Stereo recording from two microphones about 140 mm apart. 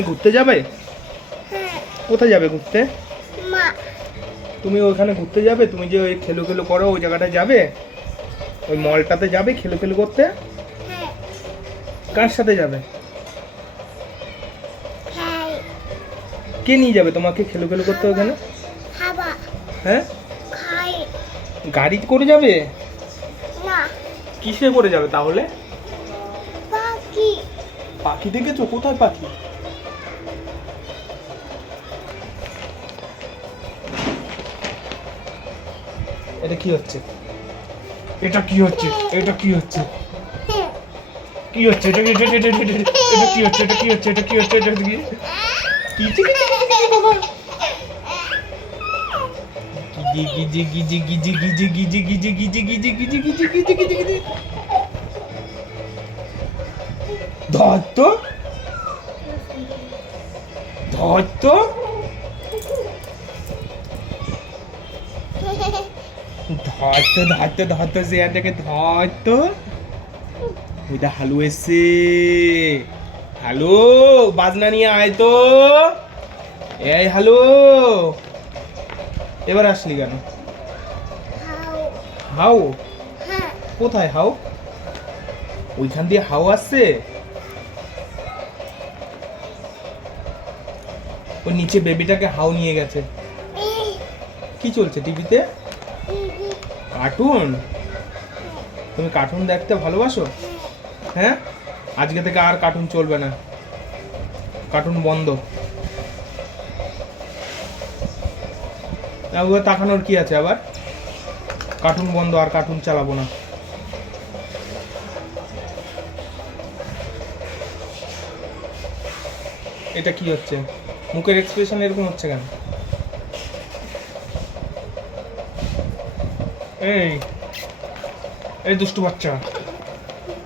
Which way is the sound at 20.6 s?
Centre (ahead or behind).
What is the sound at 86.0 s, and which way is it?
Speech, 45° left (ahead or behind).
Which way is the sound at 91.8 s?
45° left (ahead or behind).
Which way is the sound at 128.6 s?
50° left (ahead or behind).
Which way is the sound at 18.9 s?
Centre (ahead or behind).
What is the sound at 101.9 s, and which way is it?
Speech, 55° left (ahead or behind).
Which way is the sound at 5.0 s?
25° left (ahead or behind).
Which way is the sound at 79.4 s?
40° left (ahead or behind).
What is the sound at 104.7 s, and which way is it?
Speech, 55° left (ahead or behind).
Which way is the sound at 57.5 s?
35° left (ahead or behind).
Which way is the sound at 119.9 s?
45° left (ahead or behind).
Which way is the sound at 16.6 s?
15° left (ahead or behind).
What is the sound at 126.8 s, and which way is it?
Speech, 50° left (ahead or behind).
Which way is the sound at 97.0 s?
45° left (ahead or behind).